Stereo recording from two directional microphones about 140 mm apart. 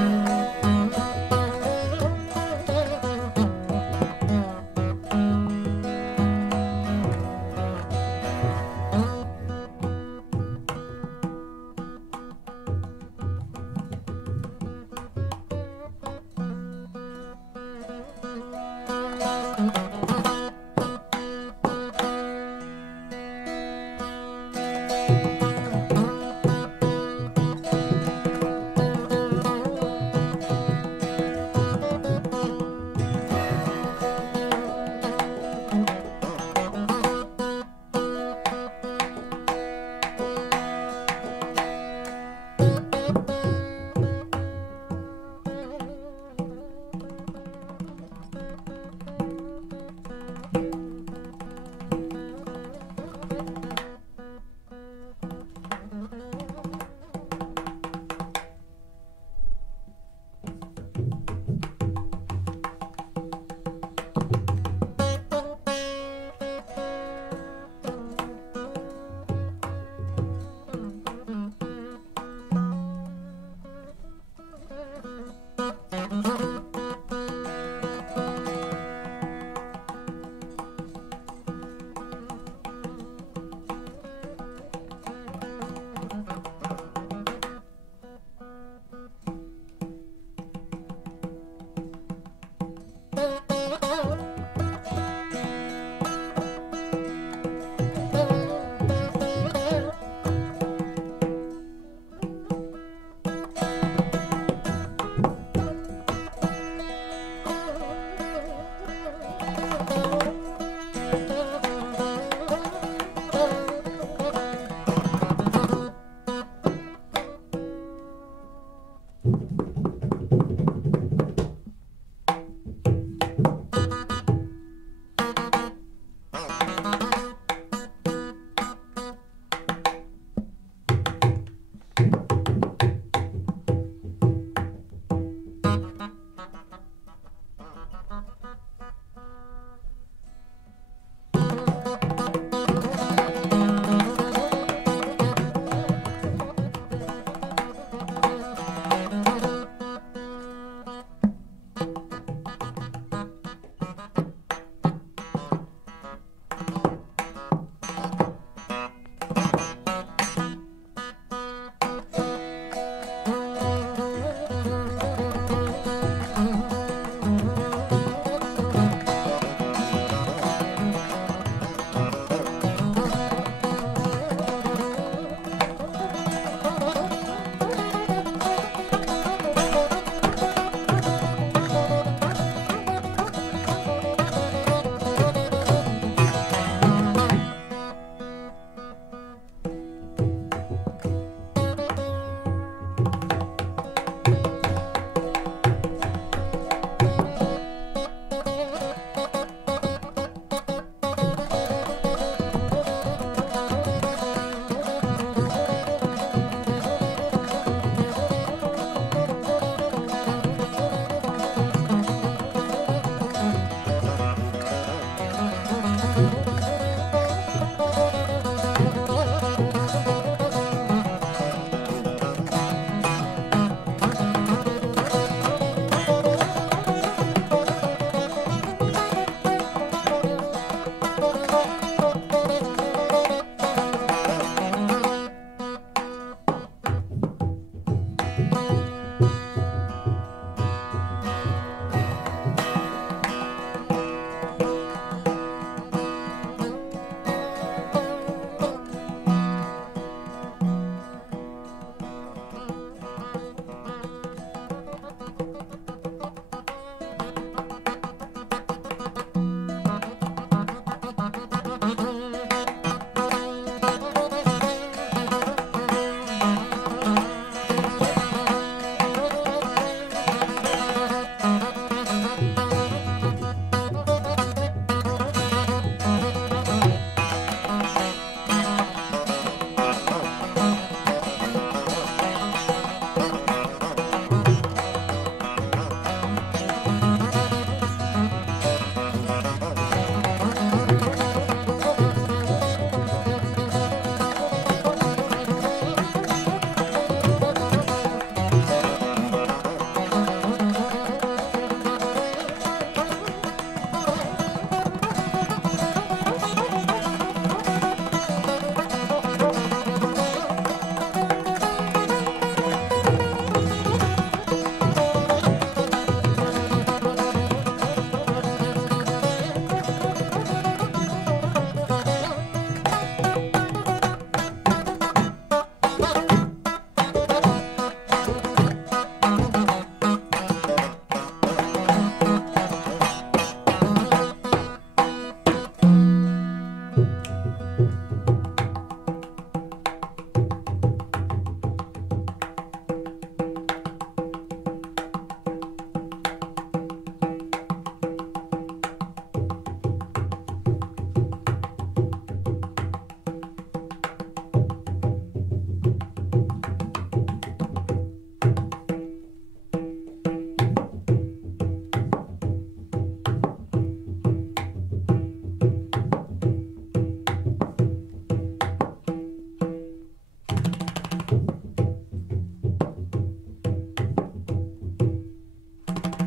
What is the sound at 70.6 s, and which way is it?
Music, 40° left (ahead or behind).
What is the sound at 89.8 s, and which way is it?
Music, 40° left (ahead or behind).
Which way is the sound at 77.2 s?
35° left (ahead or behind).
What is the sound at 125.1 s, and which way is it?
Music, 40° left (ahead or behind).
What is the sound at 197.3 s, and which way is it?
Music, 35° left (ahead or behind).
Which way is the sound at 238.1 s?
40° left (ahead or behind).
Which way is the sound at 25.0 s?
40° left (ahead or behind).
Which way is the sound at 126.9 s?
45° left (ahead or behind).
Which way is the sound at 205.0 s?
40° left (ahead or behind).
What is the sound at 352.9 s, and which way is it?
Music, 40° left (ahead or behind).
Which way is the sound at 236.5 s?
40° left (ahead or behind).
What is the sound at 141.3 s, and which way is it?
Music, 35° left (ahead or behind).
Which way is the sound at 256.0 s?
40° left (ahead or behind).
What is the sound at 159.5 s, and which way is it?
Music, 25° left (ahead or behind).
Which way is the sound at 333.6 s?
35° left (ahead or behind).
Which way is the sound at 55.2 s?
40° left (ahead or behind).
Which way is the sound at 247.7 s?
35° left (ahead or behind).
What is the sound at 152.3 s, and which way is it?
Music, 45° left (ahead or behind).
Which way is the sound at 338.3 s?
40° left (ahead or behind).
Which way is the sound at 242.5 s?
40° left (ahead or behind).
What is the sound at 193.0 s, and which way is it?
Tabla, 40° left (ahead or behind).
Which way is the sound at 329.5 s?
40° left (ahead or behind).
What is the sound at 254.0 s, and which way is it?
Music, 45° left (ahead or behind).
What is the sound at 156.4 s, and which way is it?
Music, 40° left (ahead or behind).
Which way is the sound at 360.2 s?
40° left (ahead or behind).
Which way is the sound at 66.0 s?
25° left (ahead or behind).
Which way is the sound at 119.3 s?
40° left (ahead or behind).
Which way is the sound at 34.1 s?
40° left (ahead or behind).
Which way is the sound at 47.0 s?
40° left (ahead or behind).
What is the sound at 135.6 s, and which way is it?
Music, 5° right (ahead or behind).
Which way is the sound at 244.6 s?
40° left (ahead or behind).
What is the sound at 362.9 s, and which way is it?
Music, 40° left (ahead or behind).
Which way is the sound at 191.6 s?
40° left (ahead or behind).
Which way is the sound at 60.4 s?
40° left (ahead or behind).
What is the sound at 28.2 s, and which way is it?
Music, 40° left (ahead or behind).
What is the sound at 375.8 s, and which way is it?
Music, 40° left (ahead or behind).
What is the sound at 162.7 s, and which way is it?
Music, 25° left (ahead or behind).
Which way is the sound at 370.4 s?
40° left (ahead or behind).